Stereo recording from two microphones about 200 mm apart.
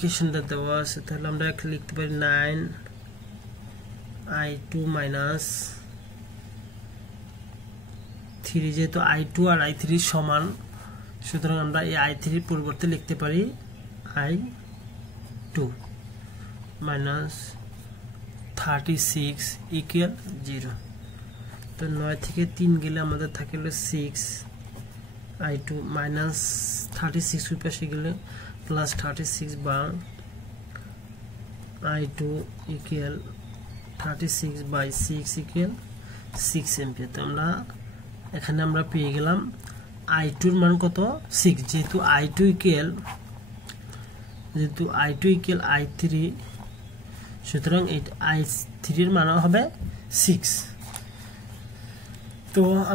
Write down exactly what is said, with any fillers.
Question that was the lambda clicked by nine I two minus three যেহেতু I two R I three সমান সুতরাং আমরা এই I three এর পরিবর্তে লিখতে পারি I two minus thirty-six equal zero তো nine থেকে three গেলে আমাদের থাকে হলো six I two minus thirty-six এর পাশে গেলে plus thirty-six বা I two equal thirty-six by six equal six ampere তো আমরা এখানে আমরা পেয়ে গেলাম I two এর মান কত six যেহেতু I two equal যেহেতু I two equal I three সুতরাং এই I three এর মান হবে six তো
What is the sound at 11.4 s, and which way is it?
Speech, 65° right (ahead or behind).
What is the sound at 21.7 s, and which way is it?
Speech, 60° right (ahead or behind).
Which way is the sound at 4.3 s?
65° right (ahead or behind).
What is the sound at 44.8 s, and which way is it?
Speech, 65° right (ahead or behind).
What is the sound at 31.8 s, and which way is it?
Speech, 55° right (ahead or behind).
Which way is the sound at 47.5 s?
55° right (ahead or behind).